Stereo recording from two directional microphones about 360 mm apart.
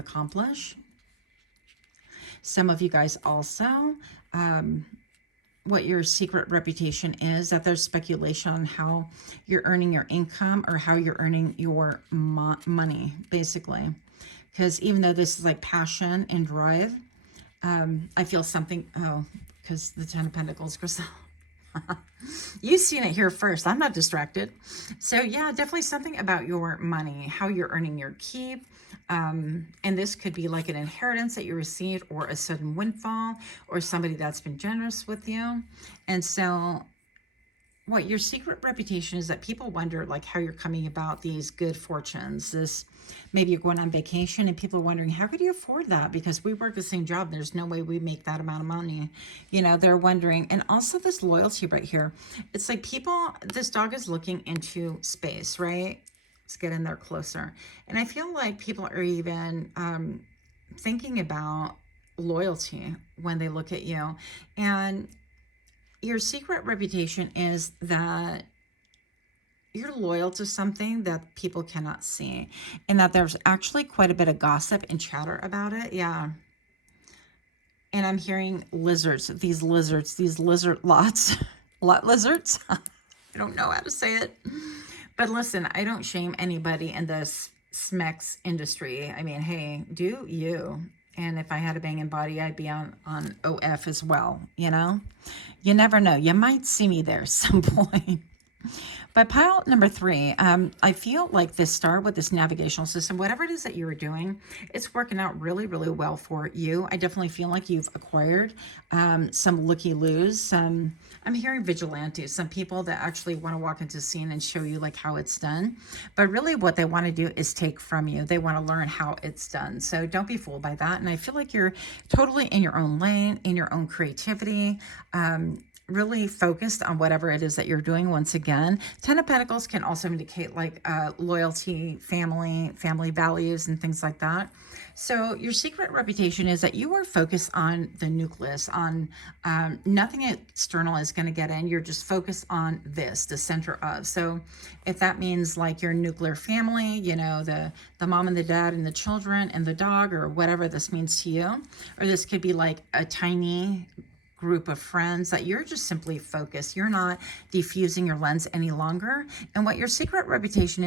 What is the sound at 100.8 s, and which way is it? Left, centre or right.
Speech, centre.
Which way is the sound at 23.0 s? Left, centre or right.
Centre.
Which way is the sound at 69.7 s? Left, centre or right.
Centre.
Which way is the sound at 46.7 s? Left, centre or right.
Centre.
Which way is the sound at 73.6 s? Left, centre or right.
Centre.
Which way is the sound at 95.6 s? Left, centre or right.
Centre.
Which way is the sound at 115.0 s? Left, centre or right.
Centre.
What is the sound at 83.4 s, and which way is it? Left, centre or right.
Speech, centre.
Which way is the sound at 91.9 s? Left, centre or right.
Centre.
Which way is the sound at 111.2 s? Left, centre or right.
Centre.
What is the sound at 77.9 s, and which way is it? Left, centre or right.
Speech, centre.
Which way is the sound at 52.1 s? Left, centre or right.
Centre.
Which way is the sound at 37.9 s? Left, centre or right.
Centre.